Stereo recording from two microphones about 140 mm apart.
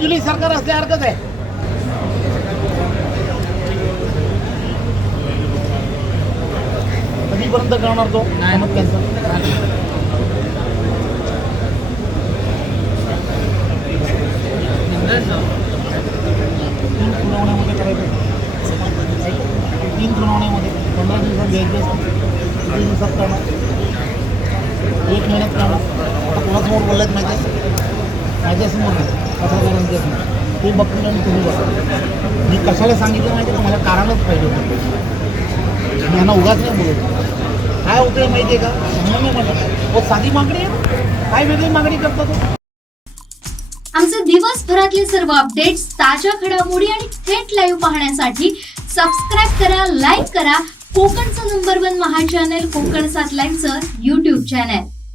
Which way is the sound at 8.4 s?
35° right (ahead or behind).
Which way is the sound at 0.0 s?
20° right (ahead or behind).